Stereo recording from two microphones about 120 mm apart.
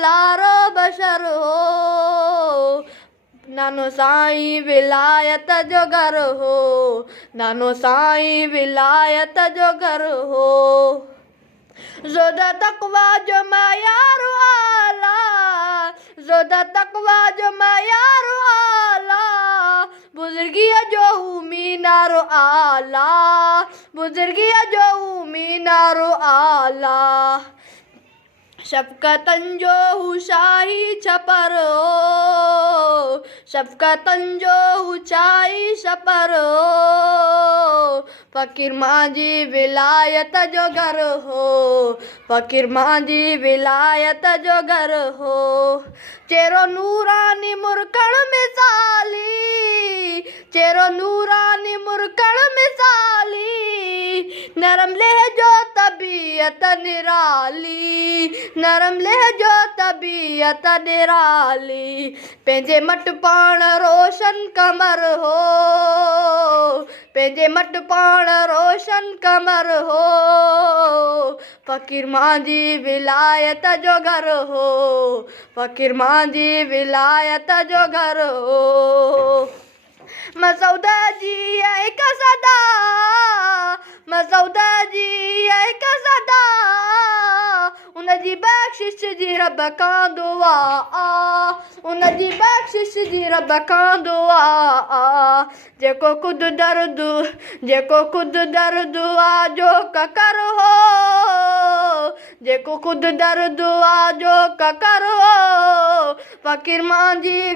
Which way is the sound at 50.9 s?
25° left (ahead or behind).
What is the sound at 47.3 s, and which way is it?
Child singing, 40° left (ahead or behind).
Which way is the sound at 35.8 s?
45° left (ahead or behind).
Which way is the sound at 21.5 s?
40° left (ahead or behind).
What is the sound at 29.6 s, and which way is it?
Music, 50° left (ahead or behind).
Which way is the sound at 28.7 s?
50° left (ahead or behind).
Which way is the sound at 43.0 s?
30° left (ahead or behind).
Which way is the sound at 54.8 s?
40° left (ahead or behind).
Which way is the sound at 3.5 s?
40° left (ahead or behind).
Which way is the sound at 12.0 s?
40° left (ahead or behind).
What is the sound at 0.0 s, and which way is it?
Female singing, 35° left (ahead or behind).